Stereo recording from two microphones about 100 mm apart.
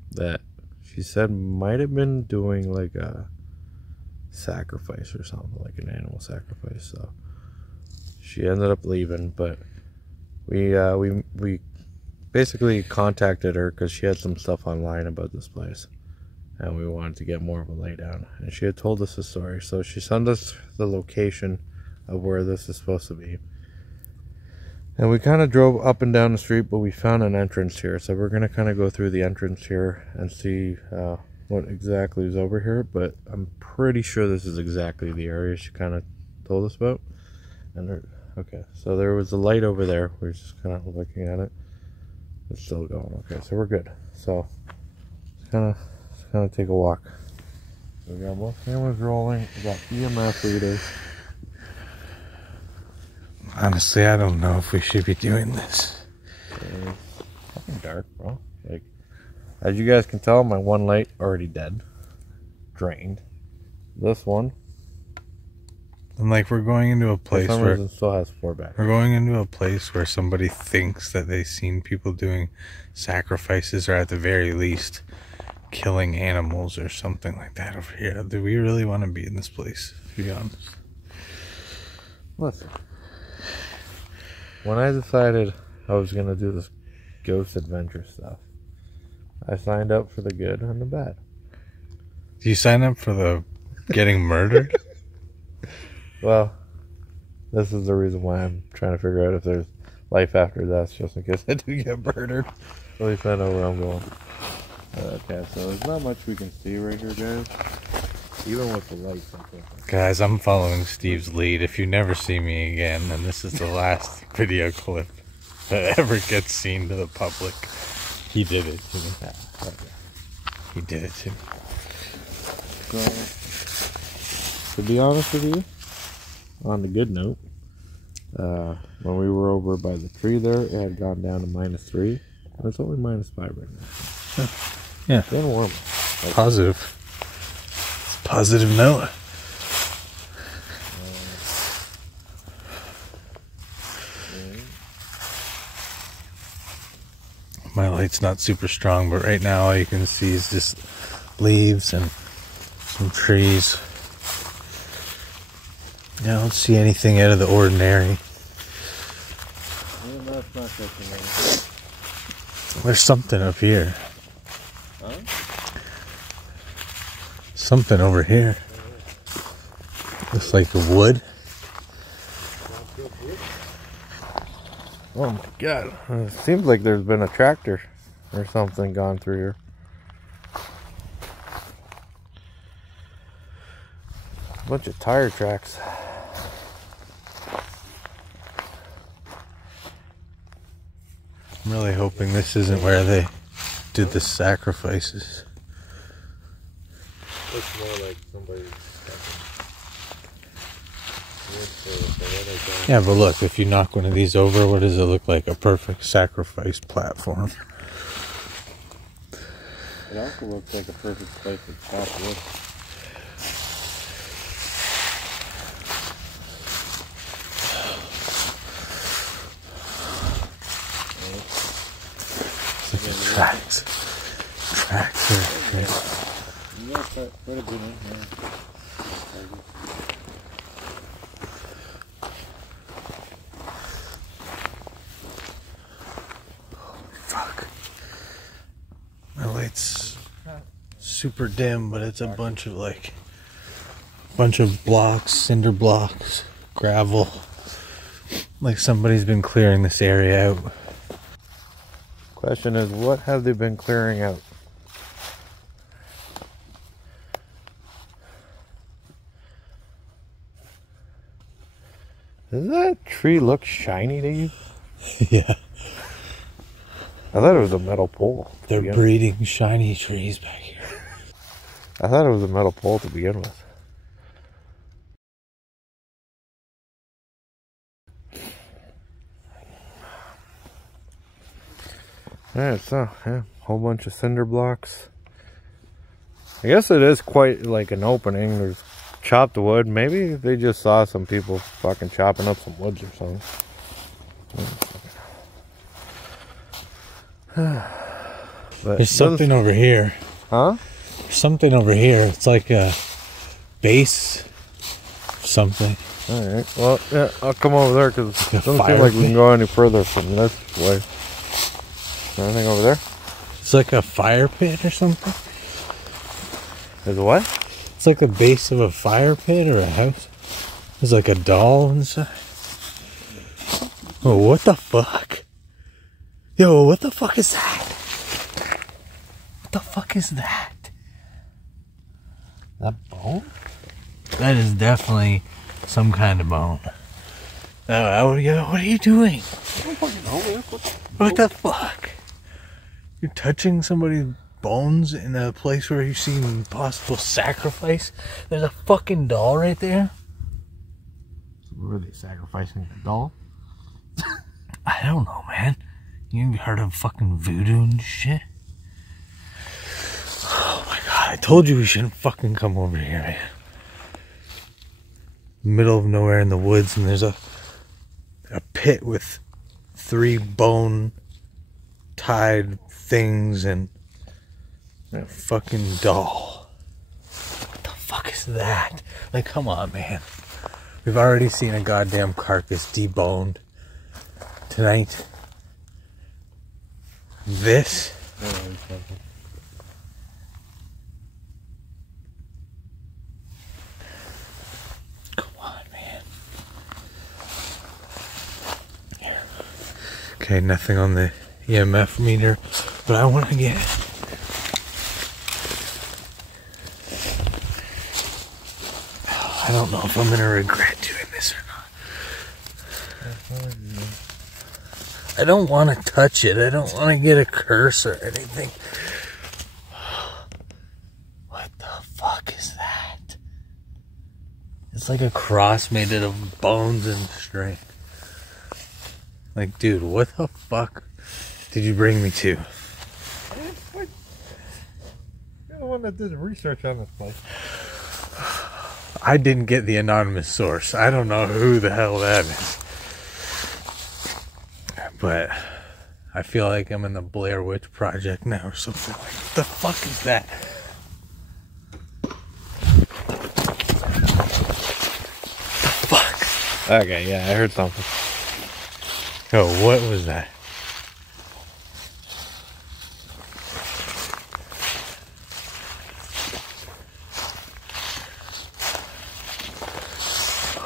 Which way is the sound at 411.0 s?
5° right (ahead or behind).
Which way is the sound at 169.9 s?
20° left (ahead or behind).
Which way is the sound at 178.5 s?
25° left (ahead or behind).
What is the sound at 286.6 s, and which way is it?
Speech, 20° left (ahead or behind).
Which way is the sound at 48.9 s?
15° right (ahead or behind).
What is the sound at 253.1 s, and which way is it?
Speech, 30° left (ahead or behind).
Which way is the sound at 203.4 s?
65° right (ahead or behind).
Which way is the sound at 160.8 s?
35° left (ahead or behind).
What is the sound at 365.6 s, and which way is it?
Speech, 20° right (ahead or behind).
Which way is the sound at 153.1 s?
25° right (ahead or behind).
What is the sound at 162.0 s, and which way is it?
Walk, 30° left (ahead or behind).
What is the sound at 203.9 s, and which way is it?
Speech, 90° right.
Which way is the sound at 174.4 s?
50° left (ahead or behind).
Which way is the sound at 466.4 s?
10° left (ahead or behind).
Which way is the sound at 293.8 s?
90° left.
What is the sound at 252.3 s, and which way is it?
Speech, 50° left (ahead or behind).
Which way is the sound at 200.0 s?
15° left (ahead or behind).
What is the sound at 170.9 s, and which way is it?
Speech, 30° right (ahead or behind).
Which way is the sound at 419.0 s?
15° right (ahead or behind).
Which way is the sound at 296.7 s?
70° left (ahead or behind).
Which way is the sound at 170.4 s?
45° right (ahead or behind).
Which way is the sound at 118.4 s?
65° left (ahead or behind).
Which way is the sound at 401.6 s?
55° right (ahead or behind).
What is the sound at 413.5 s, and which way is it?
Crumpling, 90° right.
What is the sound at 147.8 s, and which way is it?
Speech, 10° right (ahead or behind).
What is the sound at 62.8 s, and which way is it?
Speech, centre (ahead or behind).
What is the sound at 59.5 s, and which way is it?
Speech, 20° right (ahead or behind).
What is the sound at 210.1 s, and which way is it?
Speech, 75° left (ahead or behind).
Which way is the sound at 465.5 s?
25° left (ahead or behind).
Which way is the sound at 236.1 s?
25° left (ahead or behind).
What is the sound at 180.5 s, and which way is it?
Walk, 40° left (ahead or behind).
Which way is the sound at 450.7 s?
40° left (ahead or behind).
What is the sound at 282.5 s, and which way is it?
Speech, 10° left (ahead or behind).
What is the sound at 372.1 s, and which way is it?
Speech, 5° right (ahead or behind).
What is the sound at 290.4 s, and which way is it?
Speech, 35° left (ahead or behind).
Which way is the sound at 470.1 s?
45° left (ahead or behind).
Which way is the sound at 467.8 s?
10° left (ahead or behind).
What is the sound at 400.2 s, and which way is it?
Speech, 40° right (ahead or behind).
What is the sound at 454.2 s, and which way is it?
Clip-clop, 90° left.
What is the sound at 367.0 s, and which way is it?
Speech, 40° right (ahead or behind).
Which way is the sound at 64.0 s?
20° right (ahead or behind).